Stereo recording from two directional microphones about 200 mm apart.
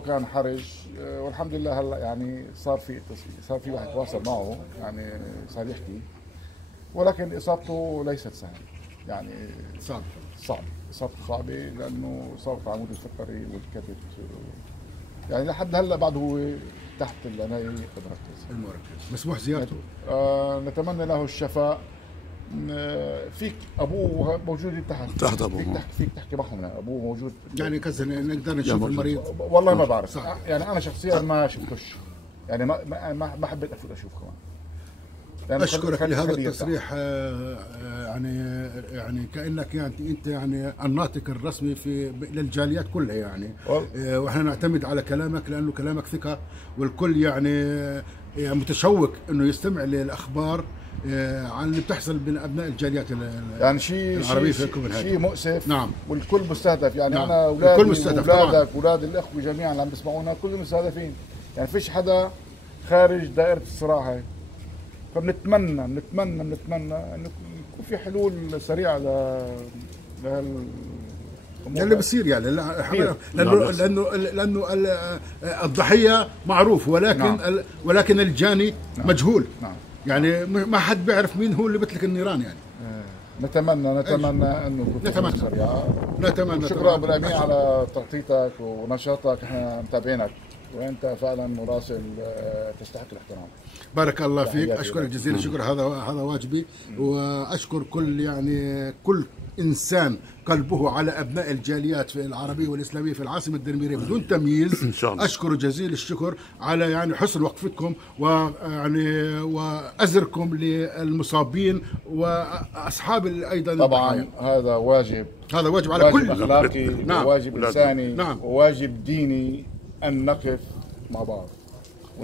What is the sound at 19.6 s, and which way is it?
Speech, 20° left (ahead or behind).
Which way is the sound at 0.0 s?
25° left (ahead or behind).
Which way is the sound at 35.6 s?
Centre (ahead or behind).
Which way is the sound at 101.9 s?
20° right (ahead or behind).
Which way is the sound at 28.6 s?
20° left (ahead or behind).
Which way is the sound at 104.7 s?
15° left (ahead or behind).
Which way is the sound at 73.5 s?
10° left (ahead or behind).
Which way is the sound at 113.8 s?
25° left (ahead or behind).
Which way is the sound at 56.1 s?
20° left (ahead or behind).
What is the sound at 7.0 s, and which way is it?
Speech, 15° left (ahead or behind).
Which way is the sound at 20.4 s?
20° left (ahead or behind).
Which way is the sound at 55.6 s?
Centre (ahead or behind).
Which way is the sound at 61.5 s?
20° left (ahead or behind).